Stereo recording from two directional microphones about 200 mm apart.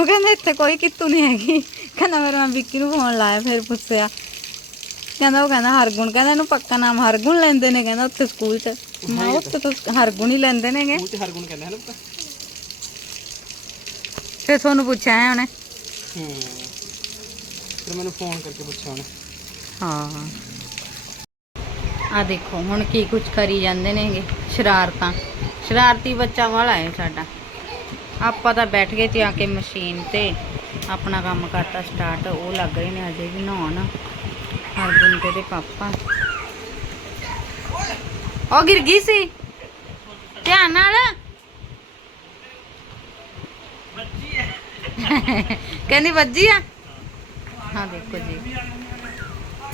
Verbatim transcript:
ਉਹ ਕਹਿੰਦੇ ਇੱਥੇ ਕੋਈ ਕਿੱਤੂ ਨਹੀਂ ਹੈਗੀ। ਕਹਿੰਦਾ ਫਿਰ ਮੈਂ ਵਿੱਕੀ ਨੂੰ ਫੋਨ ਲਾਇਆ, ਫਿਰ ਪੁੱਛਿਆ, ਕਹਿੰਦਾ ਉਹ ਕਹਿੰਦਾ ਹਰਗੁਣ, ਕਹਿੰਦਾ ਇਹਨੂੰ ਪੱਕਾ ਨਾਮ ਹਰਗੁਣ ਲੈਂਦੇ ਨੇ ਕਹਿੰਦਾ ਉੱਥੇ ਸਕੂਲ 'ਚ। ਮੈਂ ਉੱਥੇ ਤਾਂ ਹਰਗੁਣ ਹੀ ਲੈਂਦੇ ਨੇਗੇ, ਹਰਗੁਣ ਕਹਿੰਦੇ ਹਨ। ਫਿਰ ਤੁਹਾਨੂੰ ਪੁੱਛਿਆ ਹੈ ਉਹਨੇ? ਹੂੰ, ਫਿਰ ਮੈਨੂੰ ਫੋਨ ਕਰਕੇ ਪੁੱਛਿਆ ਉਹਨੇ। ਹਾਂ ਆ ਦੇਖੋ ਹੁਣ ਕੀ ਕੁਝ ਕਰੀ ਜਾਂਦੇ ਨੇਗੇ, ਸ਼ਰਾਰਤਾਂ। ਸ਼ਰਾਰਤੀ ਬੱਚਾ ਵਾਲਾ ਹੈ ਸਾਡਾ। ਆਪਾਂ ਤਾਂ ਬੈਠ ਗਏ ਤੇ ਆ ਕੇ ਮਸ਼ੀਨ ਤੇ ਆਪਣਾ ਕੰਮ ਕਰਤਾ ਸਟਾਰਟ। ਉਹ ਲੱਗ ਰਹੇ ਨੇ ਅਜੇ ਵੀ ਨਹਾਉਣ, ਹਰਗੁਣ ਤੇ ਦੇ ਪਾਪਾ। ਉਹ ਗਿਰ ਗਈ ਸੀ, ਧਿਆਨ ਨਾਲ। ਕਹਿੰਦੀ ਵੱਜੀ ਆ। ਹਾਂ ਦੇਖੋ ਜੀ,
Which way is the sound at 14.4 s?
5° left (ahead or behind).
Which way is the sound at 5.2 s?
20° left (ahead or behind).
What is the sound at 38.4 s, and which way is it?
Speech, 10° right (ahead or behind).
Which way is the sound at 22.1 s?
10° right (ahead or behind).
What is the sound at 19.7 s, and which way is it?
Speech, centre (ahead or behind).